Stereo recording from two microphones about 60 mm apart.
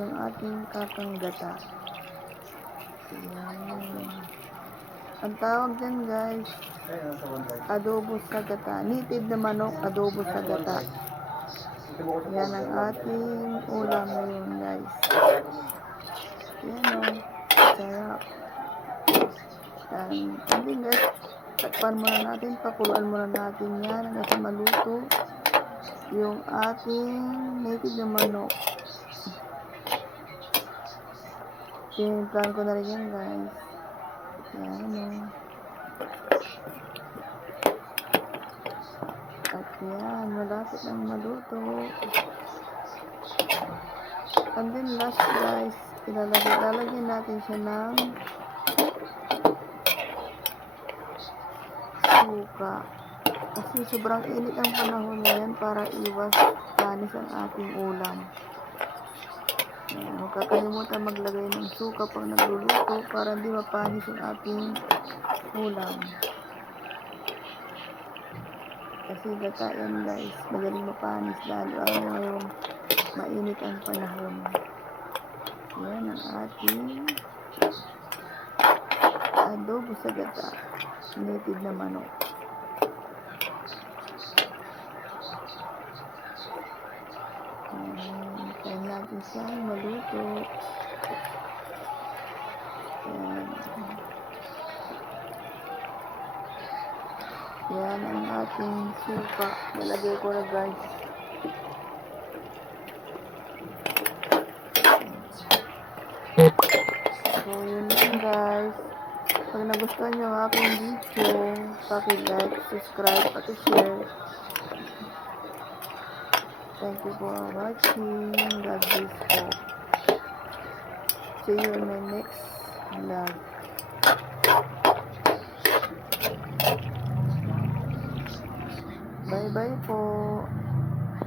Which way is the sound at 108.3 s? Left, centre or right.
Centre.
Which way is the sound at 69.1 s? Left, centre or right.
Centre.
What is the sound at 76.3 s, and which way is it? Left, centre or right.
Speech, centre.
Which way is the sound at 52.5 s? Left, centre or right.
Centre.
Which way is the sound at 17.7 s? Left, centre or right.
Centre.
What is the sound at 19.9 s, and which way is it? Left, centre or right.
Speech, centre.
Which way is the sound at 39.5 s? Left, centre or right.
Centre.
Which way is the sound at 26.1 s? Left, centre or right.
Centre.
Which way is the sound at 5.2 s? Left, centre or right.
Centre.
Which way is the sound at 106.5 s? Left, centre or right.
Centre.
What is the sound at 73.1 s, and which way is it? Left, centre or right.
Speech, centre.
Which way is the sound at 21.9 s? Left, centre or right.
Centre.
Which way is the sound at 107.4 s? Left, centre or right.
Centre.